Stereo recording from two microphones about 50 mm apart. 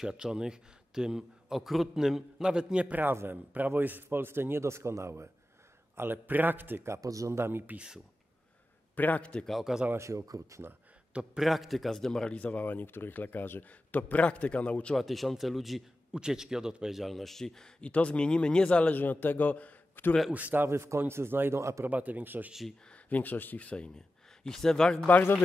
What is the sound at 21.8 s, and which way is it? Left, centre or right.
Speech, right.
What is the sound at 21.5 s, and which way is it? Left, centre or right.
Speech, right.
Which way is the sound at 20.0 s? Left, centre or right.
Left.